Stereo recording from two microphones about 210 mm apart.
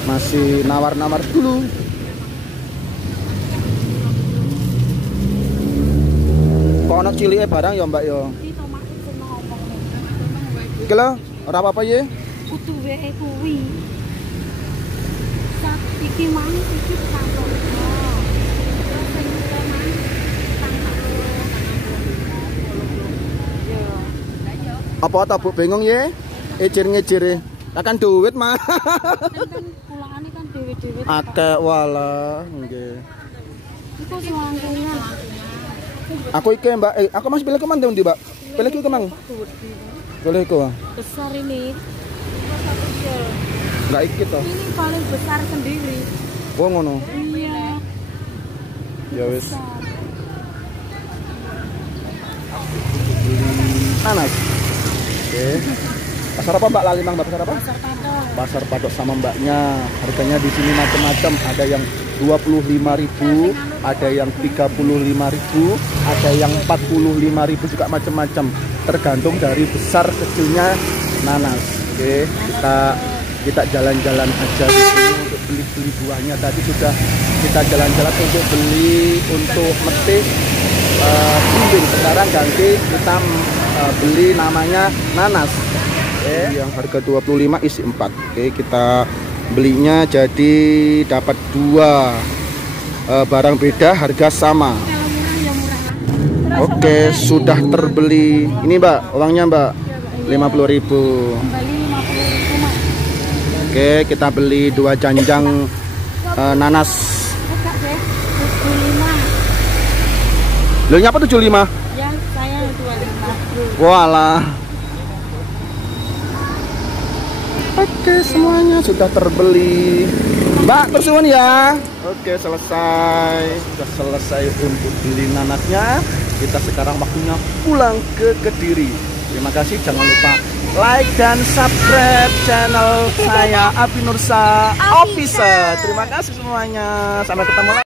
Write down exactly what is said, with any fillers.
Masih nawar-nawar dulu. Kono cilike barang ya Mbak ya. Iki lho, ora apa-apa ye. Kudu wae kuwi. Sak iki mang iki pantol. Apa ta Bu bingung ye? Ejir-ngejire. Akan duit mah. Kan pulangane kan dhewe-dhewe. Akeh walah, nggih. Iku selangkungan. Aku iki Mbak, eh, aku masih pilih ke mana ndi Mbak? Pilih ke mang. Pilih ke. Besar ini. Enggak ikut toh. Ini paling besar sendiri. Oh ngono. Iya. Ya wis. Nanas. Oke. Pasar apa Mbak lali Mang? Pasar apa? Pasar Patok. Pasar Patok sama Mbaknya. Harganya di sini macam-macam. Ada yang dua puluh lima ribu, ada yang tiga puluh lima ribu, ada yang empat puluh lima ribu juga macam-macam. Tergantung dari besar kecilnya nanas. Oke, kita kita jalan-jalan aja di sini untuk beli-beli buahnya. Tadi sudah kita jalan-jalan untuk beli untuk metik uh, belimbing. Sekarang ganti kita uh, beli namanya nanas. Oke, yang harga dua puluh lima isi empat. Oke, kita belinya jadi dapat dua uh, barang beda harga sama. Oke, sudah terbeli. Ini Mbak, uangnya Mbak lima puluh ribu. Oke, kita beli dua janjang uh, nanas. Lo nyapa tujuh puluh lima? Ya, saya dua puluh lima. Walah. Oke, semuanya sudah terbeli. Mbak, terus ya. Oke, selesai. Sudah selesai untuk beli nanasnya. Kita sekarang waktunya pulang ke Kediri. Terima kasih, jangan lupa like dan subscribe channel saya Abi Nursa Official. Terima kasih semuanya. Sampai ketemu lagi.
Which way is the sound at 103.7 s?
Centre (ahead or behind).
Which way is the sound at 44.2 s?
50° left (ahead or behind).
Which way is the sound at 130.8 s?
5° left (ahead or behind).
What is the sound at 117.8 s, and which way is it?
Vehicle, 10° left (ahead or behind).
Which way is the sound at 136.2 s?
5° left (ahead or behind).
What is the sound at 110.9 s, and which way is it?
Speech, 5° right (ahead or behind).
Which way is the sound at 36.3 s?
20° left (ahead or behind).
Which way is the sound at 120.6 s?
20° left (ahead or behind).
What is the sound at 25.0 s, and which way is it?
Speech, 15° left (ahead or behind).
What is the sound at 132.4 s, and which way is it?
Speech, centre (ahead or behind).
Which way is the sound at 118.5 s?
20° left (ahead or behind).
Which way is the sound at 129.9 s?
15° left (ahead or behind).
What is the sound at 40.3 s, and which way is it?
Speech, 30° left (ahead or behind).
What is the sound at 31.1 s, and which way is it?
Speech, 35° left (ahead or behind).